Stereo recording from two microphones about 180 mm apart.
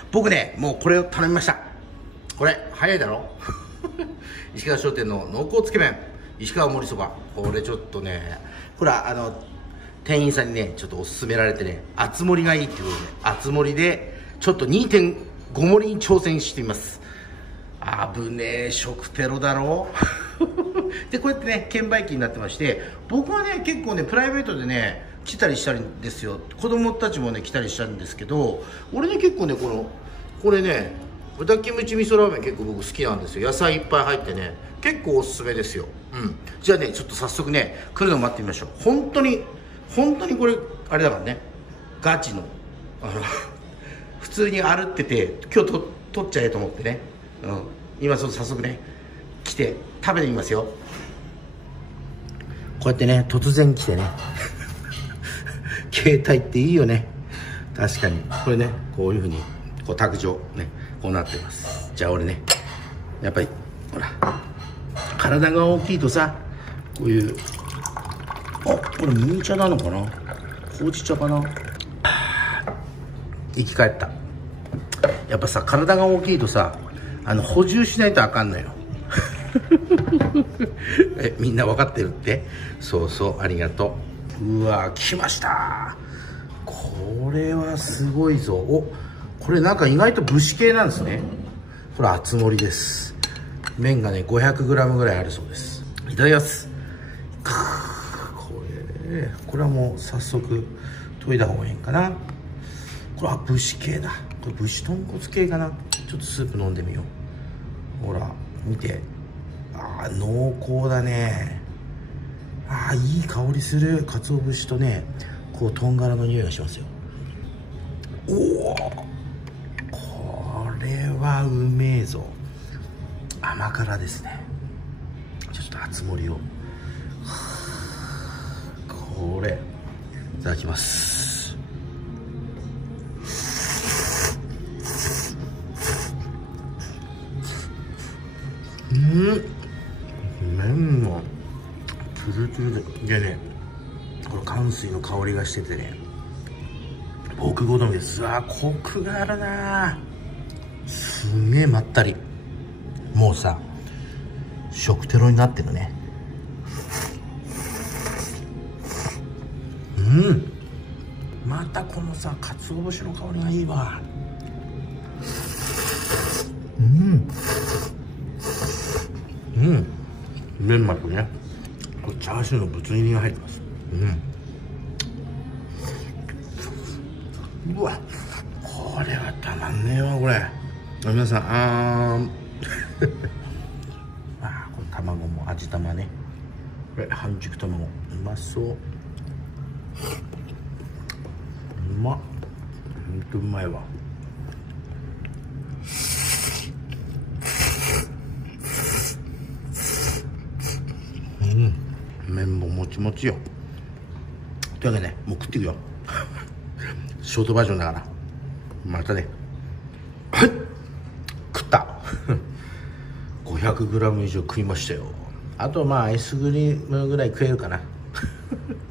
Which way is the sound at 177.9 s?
20° left (ahead or behind).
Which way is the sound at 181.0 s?
5° left (ahead or behind).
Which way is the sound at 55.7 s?
Centre (ahead or behind).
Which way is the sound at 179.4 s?
35° right (ahead or behind).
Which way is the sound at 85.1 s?
20° right (ahead or behind).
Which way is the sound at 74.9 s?
Centre (ahead or behind).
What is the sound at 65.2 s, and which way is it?
A man's voice, 5° right (ahead or behind).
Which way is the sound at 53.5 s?
20° left (ahead or behind).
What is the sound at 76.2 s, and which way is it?
A man's voice, 10° left (ahead or behind).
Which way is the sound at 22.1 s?
5° right (ahead or behind).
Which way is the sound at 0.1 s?
Centre (ahead or behind).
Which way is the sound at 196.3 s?
50° left (ahead or behind).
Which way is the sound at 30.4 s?
Centre (ahead or behind).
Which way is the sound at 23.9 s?
5° right (ahead or behind).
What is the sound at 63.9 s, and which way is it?
Dishes, centre (ahead or behind).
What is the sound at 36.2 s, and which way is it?
A man's voice, 20° right (ahead or behind).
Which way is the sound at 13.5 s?
5° right (ahead or behind).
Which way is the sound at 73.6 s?
20° left (ahead or behind).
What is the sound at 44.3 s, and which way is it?
A man's voice, centre (ahead or behind).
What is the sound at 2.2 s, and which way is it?
A man's voice, 10° right (ahead or behind).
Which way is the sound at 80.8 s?
Centre (ahead or behind).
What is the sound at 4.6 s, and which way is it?
A man's voice, 10° right (ahead or behind).